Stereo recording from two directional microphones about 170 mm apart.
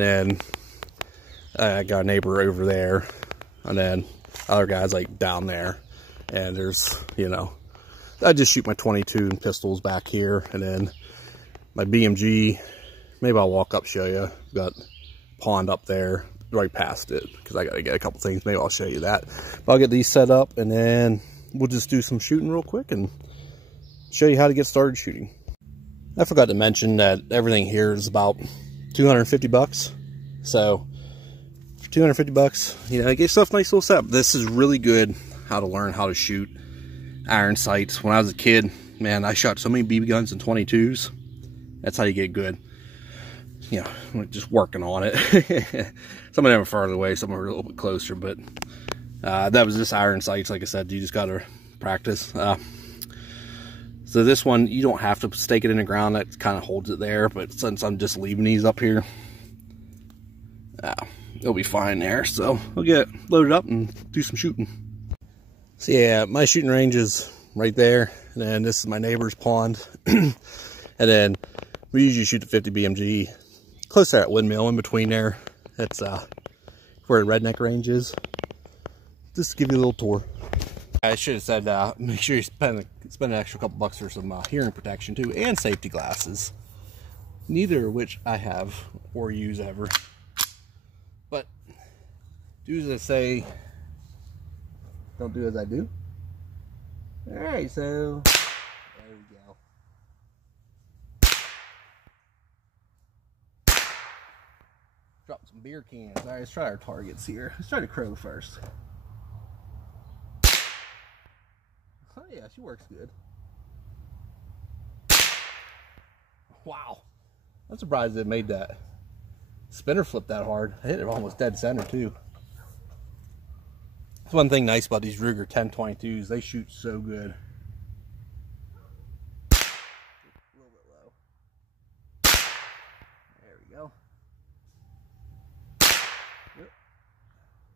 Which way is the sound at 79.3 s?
15° left (ahead or behind).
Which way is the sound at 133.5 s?
25° right (ahead or behind).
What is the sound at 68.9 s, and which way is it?
Speech, 20° left (ahead or behind).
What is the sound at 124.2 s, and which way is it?
Speech, 35° right (ahead or behind).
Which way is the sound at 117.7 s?
40° right (ahead or behind).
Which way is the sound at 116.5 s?
25° right (ahead or behind).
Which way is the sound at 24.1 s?
15° left (ahead or behind).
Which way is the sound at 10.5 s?
15° left (ahead or behind).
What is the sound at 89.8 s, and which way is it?
Cap gun, 25° right (ahead or behind).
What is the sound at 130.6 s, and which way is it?
Whip, 30° right (ahead or behind).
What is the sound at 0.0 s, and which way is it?
Speech, 10° left (ahead or behind).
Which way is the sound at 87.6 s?
45° right (ahead or behind).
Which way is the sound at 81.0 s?
50° right (ahead or behind).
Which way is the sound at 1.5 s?
15° left (ahead or behind).